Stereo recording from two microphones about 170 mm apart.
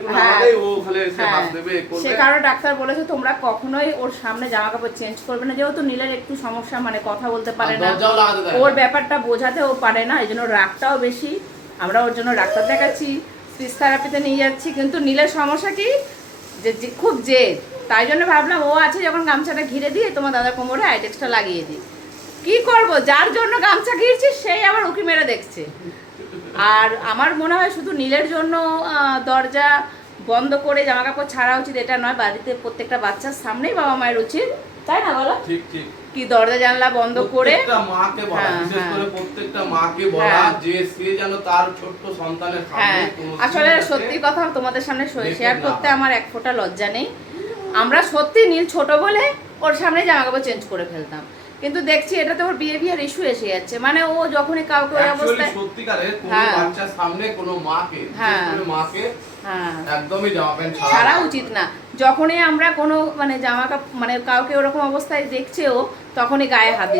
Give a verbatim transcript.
সে কারণে ডাক্তার বলেছে তোমরা কখনোই ওর সামনে জামা কাপড় চেঞ্জ করবে না, যেহেতু নীলের একটু সমস্যা, মানে কথা বলতে পারে না, ওর ব্যাপারটা বোঝাতেও পারে না, এই জন্য রাগটাও বেশি। আমরা ওর জন্য ডাক্তার দেখাচ্ছি, স্পিচ থেরাপিতে নিয়ে যাচ্ছি, কিন্তু নীলের সমস্যা কি যে খুব জেদ, তাই জন্য ভাবলাম ও আছে যখন গামছাটা ঘিরে দিয়ে তোমার দাদা কোমরে আইটেক্সটা লাগিয়ে দিই। কি করব, যার জন্য গামছা ঘিরছি সেই আবার উকি মেরে দেখছে। আর আমার মনে হয় শুধু নীলের জন্য দরজা বন্ধ করে জামা কাপড় ছাড়া উচিত এটা নয়, বাড়িতে প্রত্যেকটা বাচ্চার সামনেই বাবা মায়ের উচিত, তাই না বলো? ঠিক ঠিক। কি দরজা জানলা বন্ধ করে প্রত্যেকটা মাকে বলা, বিশেষ করে প্রত্যেকটা মাকে বলা যে সে যেন তার ছোট্ট সন্তানের সামনে কোনো, আসলে সত্যি কথা তোমাদের সামনে শেয়ার করতে আমার এক ফোঁটা লজ্জা নেই। আমরা সত্যি নীল ছোট বলে ওর সামনে জামা কাপড় চেঞ্জ করে ফেলতাম, কিন্তু দেখছি এটাতে ওর বিহেভিয়ার ইস্যু এসে যাচ্ছে, মানে ও যখনই কাউকে ওই অবস্থায় সত্যিকারে কোনো বাচ্চার সামনে কোনো মাকে কোনো মাকে হ্যাঁ একদমই জামা প্যান্ট ছাড়া উচিত না। যখনই আমরা কোনো মানে জামা কাপড় মানে কাউকে ওরকম অবস্থায় দেখছে ও তখনই গায়ে হাত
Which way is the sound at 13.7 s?
5° left (ahead or behind).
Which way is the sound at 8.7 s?
15° left (ahead or behind).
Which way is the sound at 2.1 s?
15° left (ahead or behind).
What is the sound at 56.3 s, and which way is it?
Speech, centre (ahead or behind).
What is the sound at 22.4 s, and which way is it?
A woman's voice, 5° left (ahead or behind).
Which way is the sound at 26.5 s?
5° left (ahead or behind).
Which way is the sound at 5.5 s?
15° left (ahead or behind).